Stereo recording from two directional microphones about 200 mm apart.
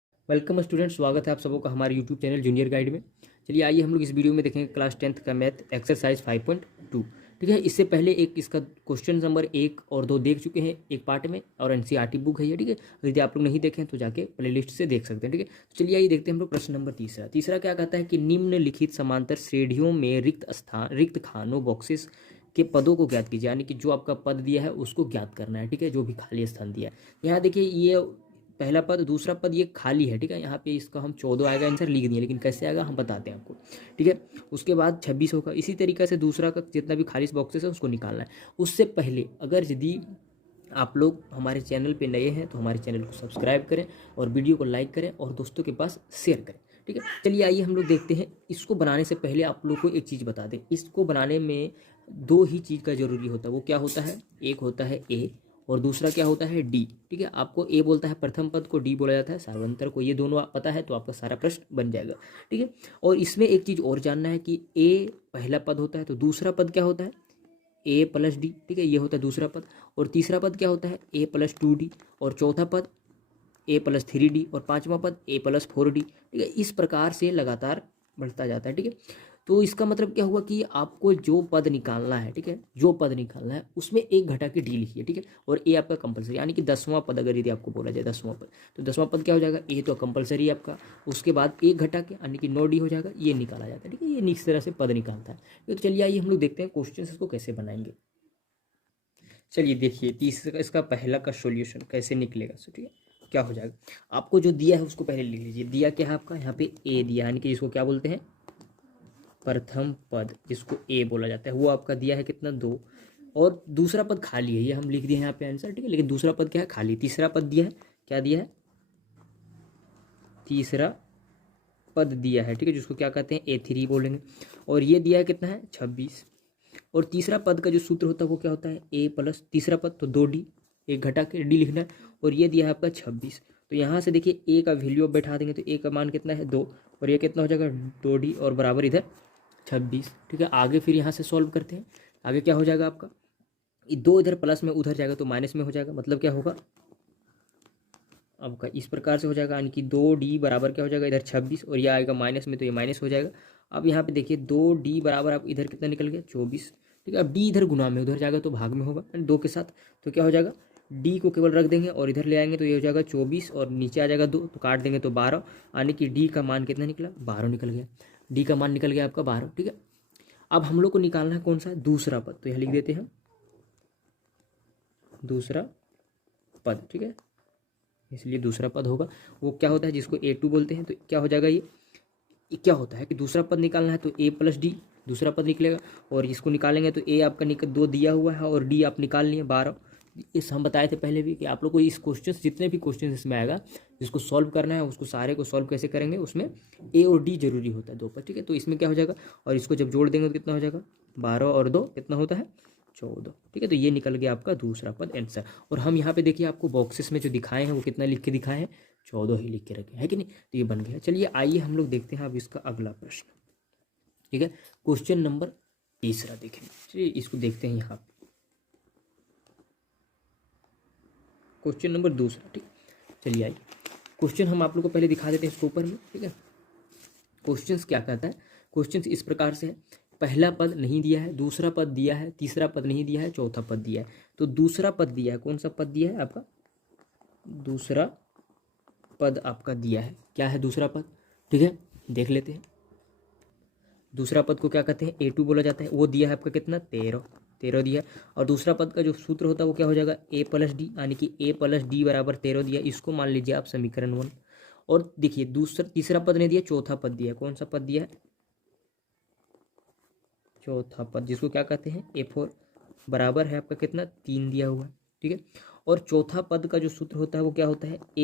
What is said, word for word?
Welcome student, स्वागत है आप सबों का हमारे यूट्यूब चैनल जूनियर गाइड में। चलिए आइए हम लोग इस वीडियो में देखेंगे क्लास टेंथ का math exercise five point two. ठीक है, इससे पहले एक इसका क्वेश्चन नंबर एक और दो देख चुके हैं एक पार्ट में, और एनसीईआरटी बुक है ये। ठीक है, यदि आप लोग नहीं देखें तो जाके प्लेलिस्ट से देख सकते हैं। ठीक है, तो चलिए आइए देखते हैं हम लोग प्रश्न नंबर तीसरा। तीसरा क्या कहता है कि निम्नलिखित समांतर श्रेणियों में रिक्त स्थान रिक्त खानों बॉक्सेस के पदों को ज्ञात कीजिए, यानी कि जो आपका पद दिया है उसको ज्ञात करना है। ठीक है, जो भी खाली स्थान दिया है। यहाँ देखिए ये पहला पद, दूसरा पद ये खाली है। ठीक है, यहाँ पे इसका हम चौदह आएगा आंसर लिख दिए, लेकिन कैसे आएगा हम बताते हैं आपको। ठीक है, उसके बाद छब्बीस होगा। इसी तरीके से दूसरा का जितना भी खाली बॉक्सेस है उसको निकालना है। उससे पहले अगर यदि आप लोग हमारे चैनल पे नए हैं तो हमारे चैनल को सब्सक्राइब करें और वीडियो को लाइक करें और दोस्तों के पास शेयर करें। ठीक है, चलिए आइए हम लोग देखते हैं। इसको बनाने से पहले आप लोग को एक चीज़ बता दें, इसको बनाने में दो ही चीज़ का ज़रूरी होता है। वो क्या होता है, एक होता है ए और दूसरा क्या होता है डी। ठीक है, आपको ए बोलता है प्रथम पद को, डी बोला जाता है सार्वंतर को। ये दोनों पता है तो आपका सारा प्रश्न बन जाएगा। ठीक है, और इसमें एक चीज़ और जानना है कि ए पहला पद होता है तो दूसरा पद क्या होता है ए प्लस डी। ठीक है, ये होता है दूसरा पद। और तीसरा पद क्या होता है ए प्लस टू डी, और चौथा पद ए प्लस थ्री डी, और पाँचवा पद ए प्लस फोर डी। ठीक है, इस प्रकार से लगातार बढ़ता जाता है। ठीक है, तो इसका मतलब क्या हुआ कि आपको जो पद निकालना है, ठीक है, जो पद निकालना है उसमें एक घटा के डी लिखिए। ठीक है, और ए आपका कंपलसरी, यानी कि दसवां पद अगर यदि आपको बोला जाए दसवां पद, तो दसवां पद क्या हो जाएगा ए तो कंपलसरी है आपका। उसके बाद एक घटा के यानी कि नौ डी हो जाएगा, ये निकाला जाता है। ठीक है, ये इस तरह से पद निकालता है। तो चलिए आइए हम लोग देखते हैं क्वेश्चन इसको कैसे बनाएंगे। चलिए देखिए तीसरा इसका पहला का सोल्यूशन कैसे निकलेगा। ठीक है, क्या हो जाएगा, आपको जो दिया है उसको पहले लिख लीजिए। दिया क्या है आपका, यहाँ पे ए दिया, यानी कि जिसको क्या बोलते हैं प्रथम पद, जिसको ए बोला जाता है, वो आपका दिया है कितना दो, और दूसरा पद खाली है, ये हम लिख दिए हैं यहाँ पे आंसर। ठीक है, लेकिन दूसरा पद क्या है खाली। तीसरा पद दिया है, क्या दिया है तीसरा पद दिया है। ठीक है, जिसको क्या कहते हैं ए थ्री बोलेंगे, और ये दिया है कितना है छब्बीस। और तीसरा पद का जो सूत्र होता है वो क्या होता है ए प्लस तीसरा पद तो दो डी, एक घटा के डी लिखना है, और ये दिया है आपका छब्बीस। तो यहाँ से देखिए ए का वैल्यू अब बैठा देंगे तो ए का मान कितना है दो, और ये कितना हो जाएगा दो डी, और बराबर इधर छब्बीस। ठीक है, आगे फिर यहाँ से सॉल्व करते हैं। आगे क्या हो जाएगा आपका, दो इधर प्लस में उधर जाएगा तो माइनस में हो जाएगा, मतलब क्या होगा आपका इस प्रकार से हो जाएगा, यानी कि दो डी बराबर क्या हो जाएगा इधर छब्बीस, और ये आएगा माइनस में तो ये माइनस हो जाएगा। अब यहाँ पे देखिए दो डी बराबर आप इधर कितना निकल गया चौबीस। ठीक है, अब डी इधर गुना में उधर जाएगा तो भाग में होगा दो के साथ, तो क्या हो जाएगा डी को केवल रख देंगे और इधर ले आएंगे तो ये हो जाएगा चौबीस, और नीचे आ जाएगा दो तो काट देंगे तो बारह, यानी कि डी का मान कितना निकला बारह निकल गया। डी का मान निकल गया आपका बारह। ठीक है, अब हम लोग को निकालना है कौन सा दूसरा पद, तो यह लिख देते हैं दूसरा पद। ठीक है, इसलिए दूसरा पद होगा वो क्या होता है जिसको ए टू बोलते हैं। तो क्या हो जाएगा ये, ये क्या होता है कि दूसरा पद निकालना है तो ए प्लस डी दूसरा पद निकलेगा, और इसको निकालेंगे तो ए आपका निकल दो दिया हुआ है और डी आप निकाल लिए बारह। इस हम बताए थे पहले भी कि आप लोग को इस क्वेश्चन जितने भी क्वेश्चन इसमें आएगा जिसको सॉल्व करना है उसको सारे को सॉल्व कैसे करेंगे, उसमें ए और डी जरूरी होता है दो पर। ठीक है, तो इसमें क्या हो जाएगा, और इसको जब जोड़ देंगे तो कितना हो जाएगा बारह और दो कितना होता है चौदह। ठीक है, तो ये निकल गया आपका दूसरा पद आंसर। और हम यहाँ पे देखिए आपको बॉक्सेस में जो दिखाए हैं वो कितना लिख के दिखाए हैं चौदह ही लिख के रखे हैं, है कि नहीं, तो ये बन गया। चलिए आइए हम लोग देखते हैं अब इसका अगला प्रश्न। ठीक है, क्वेश्चन नंबर तीसरा देखें। चलिए इसको देखते हैं यहाँ पे क्वेश्चन नंबर दूसरा। ठीक, चलिए आइए क्वेश्चन हम आप लोग को पहले दिखा देते हैं इसके ऊपर में। ठीक है, क्वेश्चंस क्या कहता है, क्वेश्चंस इस प्रकार से है, पहला पद नहीं दिया है, दूसरा पद दिया है, तीसरा पद नहीं दिया है, चौथा पद दिया है। तो दूसरा पद दिया है, कौन सा पद दिया है आपका दूसरा पद आपका दिया है, क्या है दूसरा पद। ठीक है, देख लेते हैं। दूसरा पद को क्या कहते हैं ए टू बोला जाता है, वो दिया है आपका कितना तेरह तेरह दिया, और दूसरा पद का जो सूत्र होता है वो क्या हो जाएगा ए प्लस डी, यानी कि ए प्लस डी बराबर तेरह दिया, इसको मान लीजिए आप समीकरण वन। और देखिए दूसरा तीसरा पद नहीं दिया, चौथा पद दिया, कौन सा पद दिया है चौथा पद, जिसको क्या कहते हैं ए फोर बराबर है आपका कितना तीन दिया हुआ है। ठीक है, और चौथा पद का जो सूत्र होता है वो क्या होता है ए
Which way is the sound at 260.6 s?
50° left (ahead or behind).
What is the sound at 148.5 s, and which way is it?
Speech, 50° left (ahead or behind).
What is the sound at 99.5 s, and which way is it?
Speech, 50° left (ahead or behind).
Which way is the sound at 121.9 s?
50° left (ahead or behind).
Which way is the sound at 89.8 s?
40° left (ahead or behind).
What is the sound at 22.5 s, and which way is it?
Speech, 50° left (ahead or behind).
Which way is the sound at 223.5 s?
35° left (ahead or behind).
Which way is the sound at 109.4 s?
55° left (ahead or behind).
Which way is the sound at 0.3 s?
45° left (ahead or behind).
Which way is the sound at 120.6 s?
50° left (ahead or behind).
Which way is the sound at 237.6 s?
45° left (ahead or behind).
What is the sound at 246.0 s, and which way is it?
Speech, 55° left (ahead or behind).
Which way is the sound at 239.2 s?
45° left (ahead or behind).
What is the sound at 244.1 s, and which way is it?
Speech, 50° left (ahead or behind).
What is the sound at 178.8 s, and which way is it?
Speech, 45° left (ahead or behind).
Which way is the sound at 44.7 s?
40° left (ahead or behind).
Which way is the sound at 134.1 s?
50° left (ahead or behind).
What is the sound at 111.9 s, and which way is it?
Speech, 50° left (ahead or behind).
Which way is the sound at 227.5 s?
50° left (ahead or behind).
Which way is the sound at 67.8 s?
45° left (ahead or behind).